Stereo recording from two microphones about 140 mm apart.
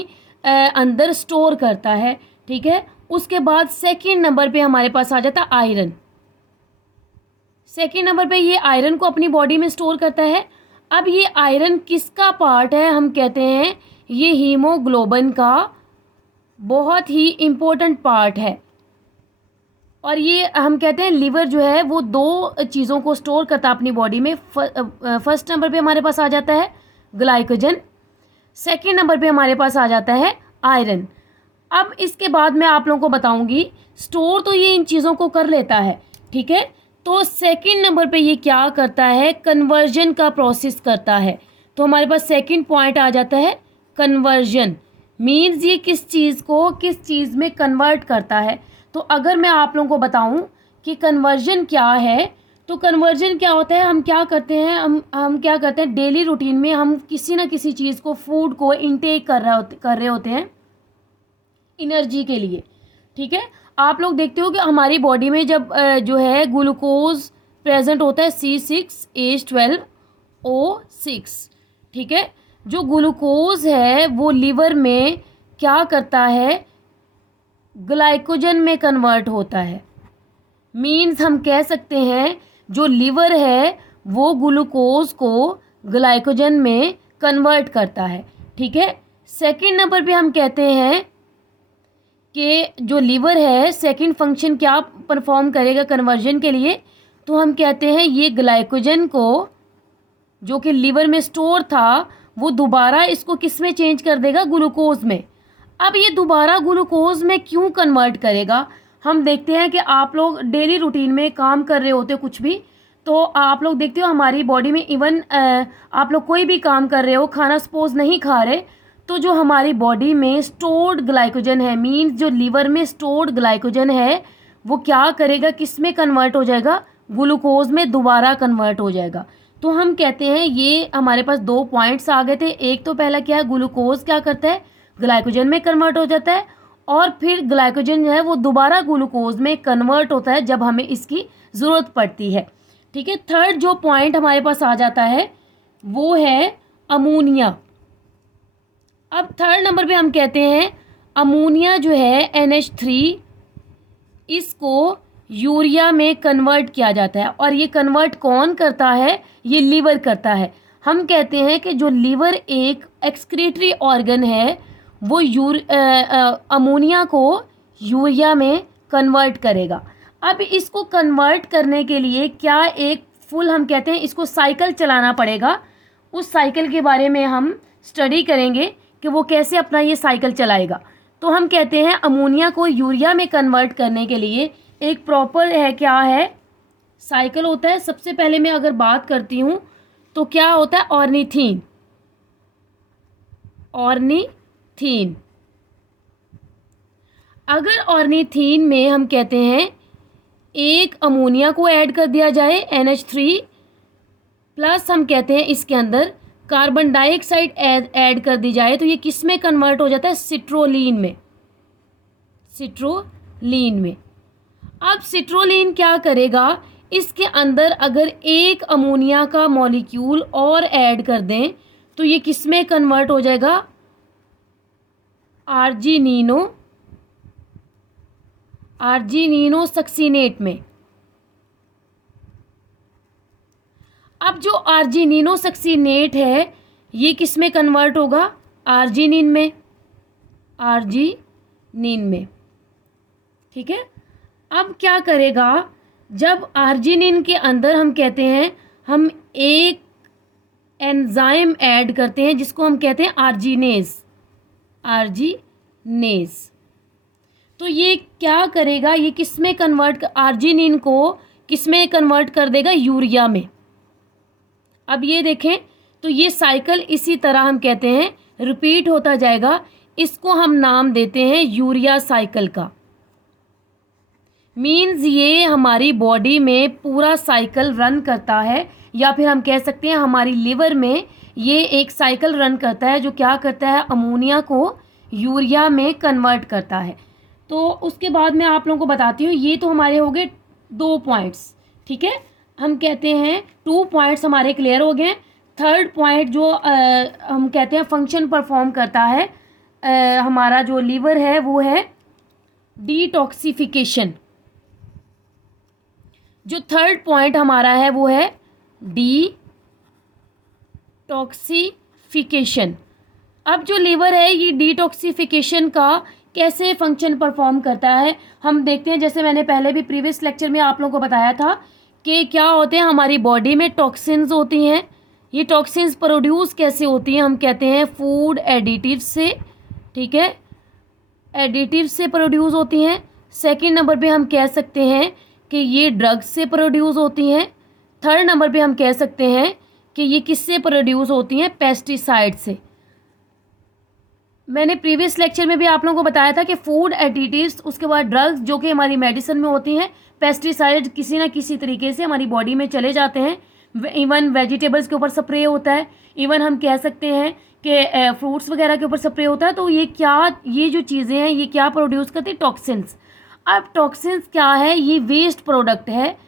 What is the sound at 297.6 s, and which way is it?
A woman's voice, 30° right (ahead or behind).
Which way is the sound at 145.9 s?
45° right (ahead or behind).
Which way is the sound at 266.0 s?
45° right (ahead or behind).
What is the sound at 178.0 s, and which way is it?
A woman's voice, 5° right (ahead or behind).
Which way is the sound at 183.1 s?
20° right (ahead or behind).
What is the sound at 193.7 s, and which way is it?
Speech, 40° right (ahead or behind).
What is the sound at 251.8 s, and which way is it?
Speech, 50° right (ahead or behind).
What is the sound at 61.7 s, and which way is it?
A woman's voice, 30° right (ahead or behind).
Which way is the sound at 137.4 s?
25° right (ahead or behind).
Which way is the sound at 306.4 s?
40° right (ahead or behind).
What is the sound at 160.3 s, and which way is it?
A woman's voice, 25° right (ahead or behind).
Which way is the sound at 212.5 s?
40° right (ahead or behind).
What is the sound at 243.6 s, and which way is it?
A woman's voice, 55° right (ahead or behind).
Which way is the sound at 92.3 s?
30° right (ahead or behind).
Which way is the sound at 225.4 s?
45° right (ahead or behind).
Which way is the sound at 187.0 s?
40° right (ahead or behind).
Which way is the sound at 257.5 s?
40° right (ahead or behind).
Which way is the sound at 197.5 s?
55° right (ahead or behind).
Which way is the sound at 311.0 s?
35° right (ahead or behind).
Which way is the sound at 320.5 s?
25° right (ahead or behind).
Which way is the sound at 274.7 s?
40° right (ahead or behind).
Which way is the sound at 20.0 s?
30° right (ahead or behind).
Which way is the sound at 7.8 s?
35° right (ahead or behind).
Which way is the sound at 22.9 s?
25° right (ahead or behind).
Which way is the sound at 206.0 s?
40° right (ahead or behind).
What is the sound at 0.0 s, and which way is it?
A woman's voice, 35° right (ahead or behind).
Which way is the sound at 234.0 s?
35° right (ahead or behind).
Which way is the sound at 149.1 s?
45° right (ahead or behind).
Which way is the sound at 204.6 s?
45° right (ahead or behind).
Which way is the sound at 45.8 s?
40° right (ahead or behind).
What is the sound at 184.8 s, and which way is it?
Speech, 15° right (ahead or behind).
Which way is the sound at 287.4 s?
50° right (ahead or behind).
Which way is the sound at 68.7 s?
35° right (ahead or behind).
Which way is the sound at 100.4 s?
30° right (ahead or behind).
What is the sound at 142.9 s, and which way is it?
A woman's voice, 35° right (ahead or behind).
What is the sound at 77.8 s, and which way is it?
A woman's voice, 30° right (ahead or behind).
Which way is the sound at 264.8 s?
35° right (ahead or behind).